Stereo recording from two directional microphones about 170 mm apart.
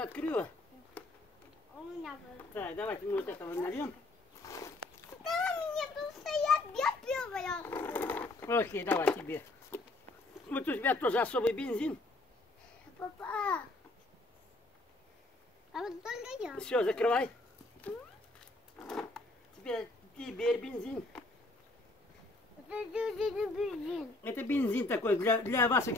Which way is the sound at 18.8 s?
5° left (ahead or behind).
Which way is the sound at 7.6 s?
15° left (ahead or behind).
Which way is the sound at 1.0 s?
10° left (ahead or behind).